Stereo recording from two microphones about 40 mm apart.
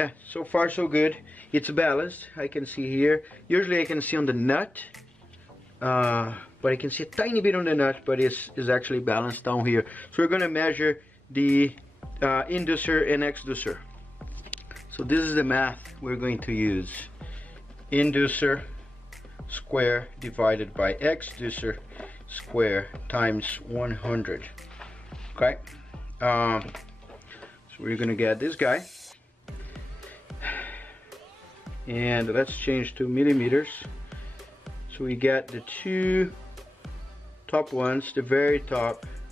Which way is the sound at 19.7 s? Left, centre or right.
Left.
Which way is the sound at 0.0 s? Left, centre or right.
Left.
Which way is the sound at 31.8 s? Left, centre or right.
Left.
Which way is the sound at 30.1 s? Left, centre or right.
Left.